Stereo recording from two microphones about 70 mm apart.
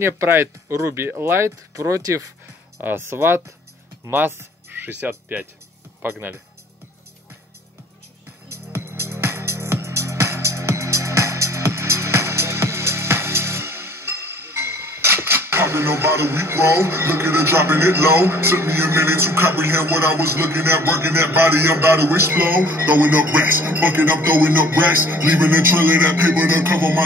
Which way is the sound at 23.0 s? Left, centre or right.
Right.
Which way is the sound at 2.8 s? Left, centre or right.
Right.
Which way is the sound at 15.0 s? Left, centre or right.
Right.